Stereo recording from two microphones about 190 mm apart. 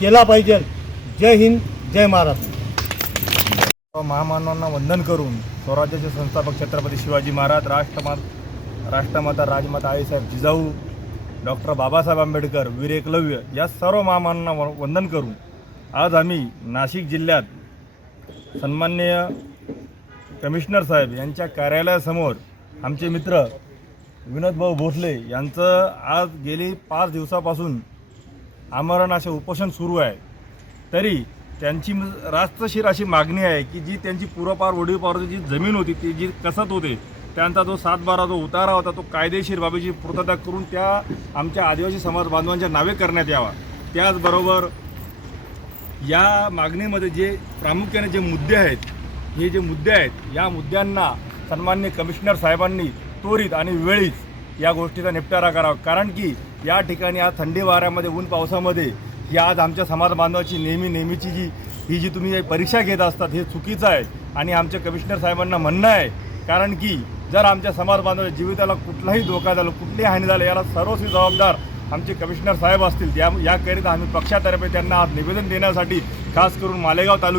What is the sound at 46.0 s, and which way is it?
Speech, 30° left (ahead or behind).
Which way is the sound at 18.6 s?
15° left (ahead or behind).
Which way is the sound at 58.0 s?
15° left (ahead or behind).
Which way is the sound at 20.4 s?
15° left (ahead or behind).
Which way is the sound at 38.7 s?
15° right (ahead or behind).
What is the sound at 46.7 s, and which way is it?
Speech, 55° left (ahead or behind).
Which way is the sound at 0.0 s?
15° left (ahead or behind).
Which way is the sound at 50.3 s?
30° left (ahead or behind).